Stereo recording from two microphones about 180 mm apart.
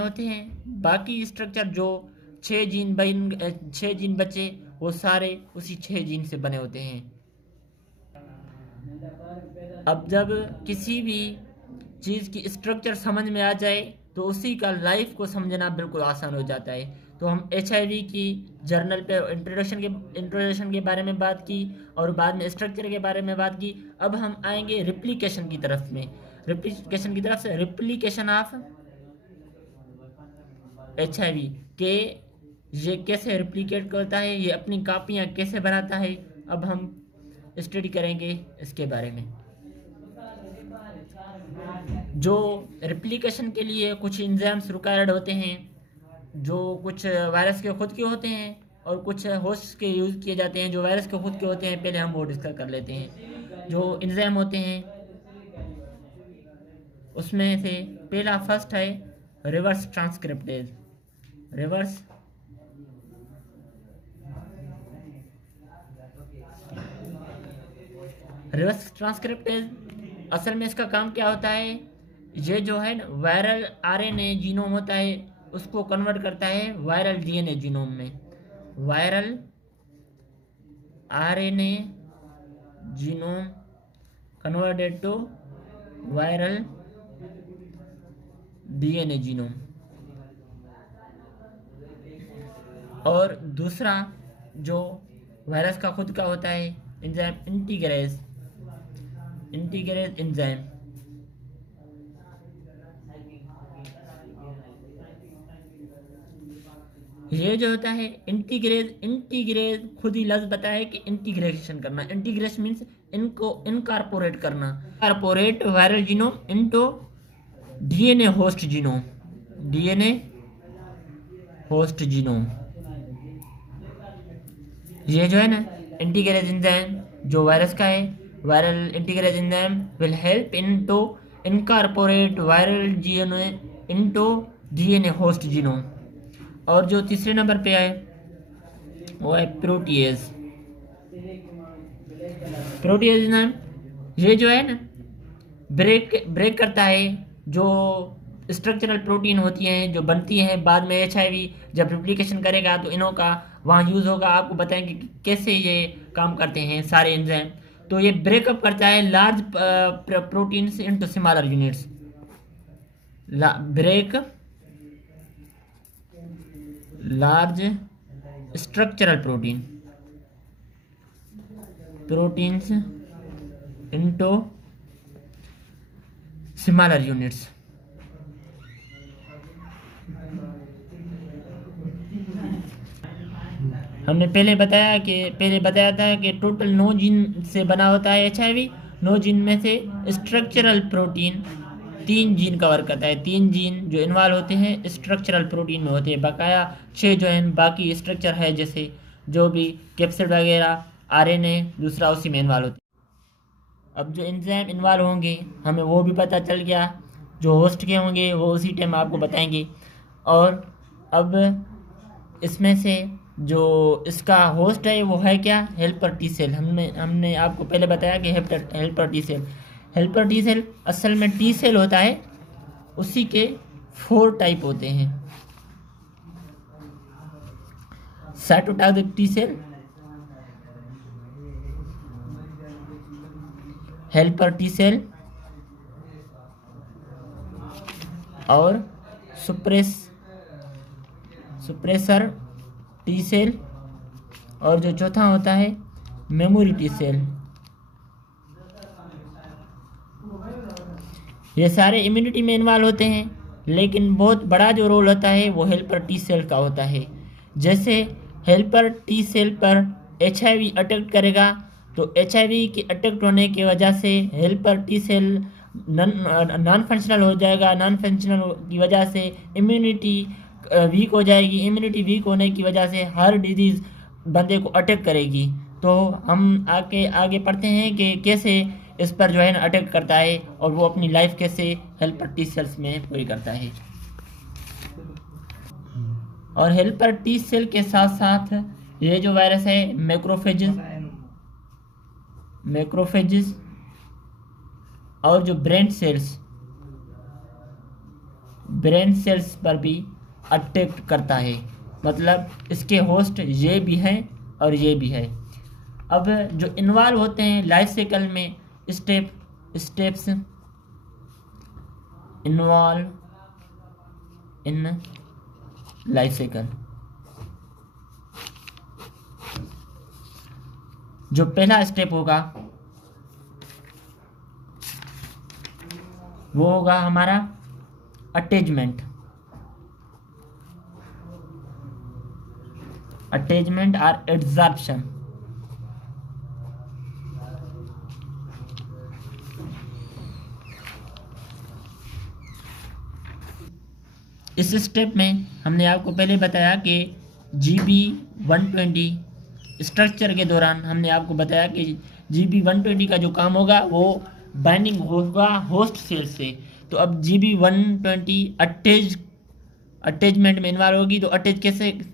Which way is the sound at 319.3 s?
5° left (ahead or behind).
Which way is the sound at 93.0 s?
60° left (ahead or behind).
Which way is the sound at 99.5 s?
65° left (ahead or behind).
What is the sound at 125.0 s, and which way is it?
Speech, 65° left (ahead or behind).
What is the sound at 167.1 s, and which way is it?
Speech, 65° left (ahead or behind).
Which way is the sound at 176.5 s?
65° left (ahead or behind).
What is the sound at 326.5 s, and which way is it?
Speech, 60° left (ahead or behind).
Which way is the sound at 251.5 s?
50° left (ahead or behind).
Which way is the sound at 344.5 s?
55° left (ahead or behind).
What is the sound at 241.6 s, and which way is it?
Speech, 55° left (ahead or behind).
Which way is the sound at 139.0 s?
70° left (ahead or behind).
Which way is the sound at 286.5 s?
50° left (ahead or behind).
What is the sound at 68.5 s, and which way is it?
Speech, 65° left (ahead or behind).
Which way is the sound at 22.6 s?
60° left (ahead or behind).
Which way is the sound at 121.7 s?
65° left (ahead or behind).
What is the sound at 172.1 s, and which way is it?
Speech, 65° left (ahead or behind).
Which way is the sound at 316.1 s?
55° left (ahead or behind).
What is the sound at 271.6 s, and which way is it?
Speech, 45° left (ahead or behind).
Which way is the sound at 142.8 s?
50° left (ahead or behind).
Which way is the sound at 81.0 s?
60° left (ahead or behind).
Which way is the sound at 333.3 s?
60° left (ahead or behind).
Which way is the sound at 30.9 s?
70° left (ahead or behind).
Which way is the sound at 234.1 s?
55° left (ahead or behind).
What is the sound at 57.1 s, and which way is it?
A woman's voice, 65° left (ahead or behind).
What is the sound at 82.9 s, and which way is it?
Speech, 65° left (ahead or behind).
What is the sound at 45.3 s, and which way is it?
A woman's voice, 65° left (ahead or behind).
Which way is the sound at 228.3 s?
55° left (ahead or behind).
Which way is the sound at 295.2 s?
60° left (ahead or behind).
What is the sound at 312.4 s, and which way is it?
Speech, 60° left (ahead or behind).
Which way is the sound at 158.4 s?
65° left (ahead or behind).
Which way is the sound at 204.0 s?
45° left (ahead or behind).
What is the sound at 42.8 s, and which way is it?
Speech, 60° left (ahead or behind).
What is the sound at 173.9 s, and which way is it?
Speech, 65° left (ahead or behind).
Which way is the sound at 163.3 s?
65° left (ahead or behind).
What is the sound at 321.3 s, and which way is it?
Speech, 55° left (ahead or behind).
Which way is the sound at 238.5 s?
55° left (ahead or behind).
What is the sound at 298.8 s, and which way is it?
Speech, 55° left (ahead or behind).